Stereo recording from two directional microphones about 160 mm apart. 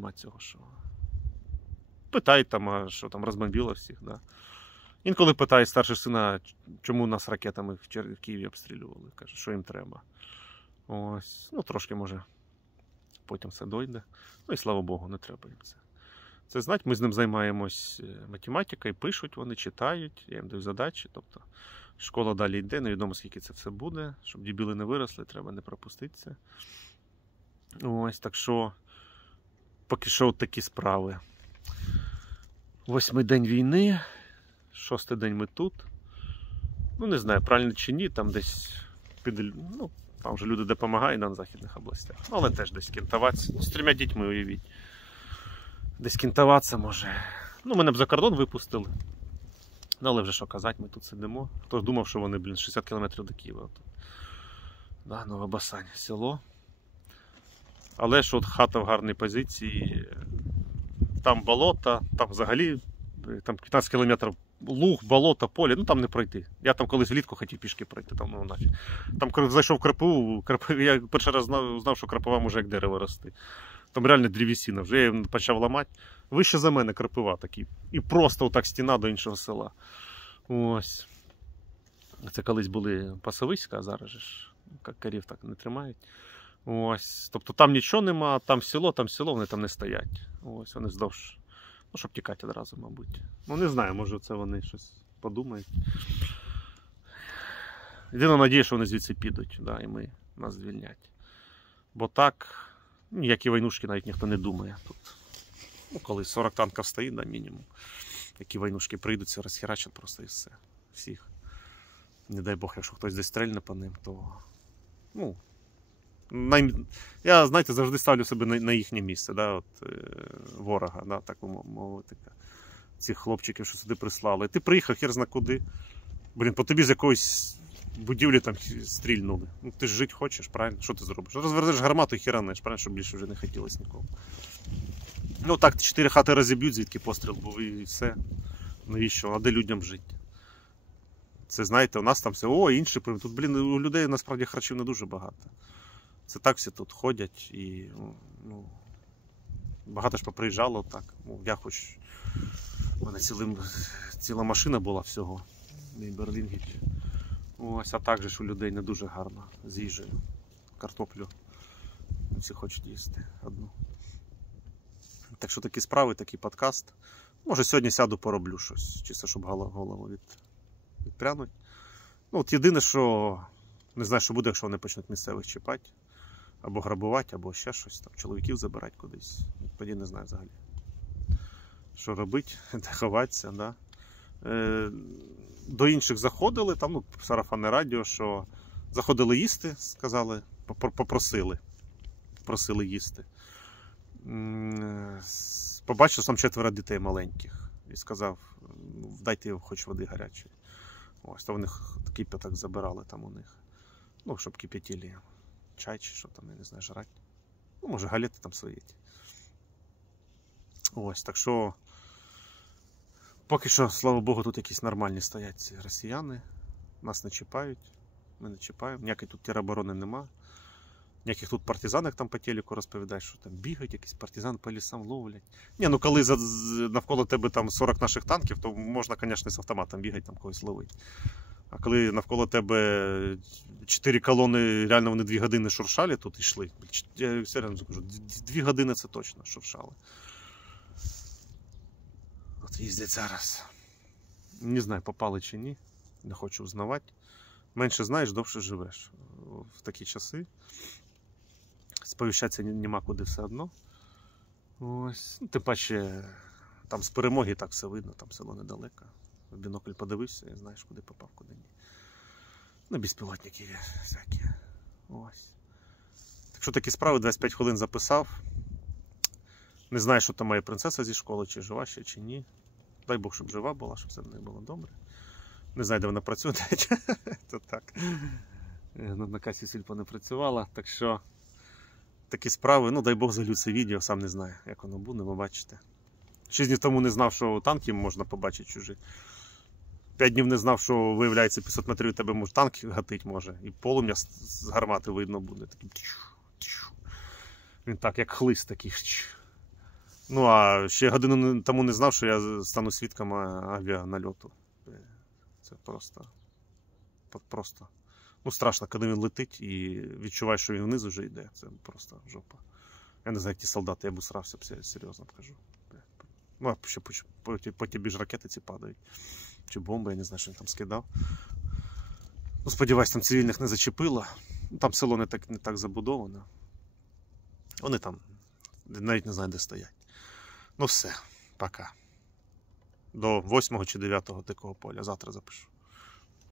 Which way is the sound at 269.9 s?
15° left (ahead or behind).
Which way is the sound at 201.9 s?
15° left (ahead or behind).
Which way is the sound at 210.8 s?
15° left (ahead or behind).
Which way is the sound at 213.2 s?
15° left (ahead or behind).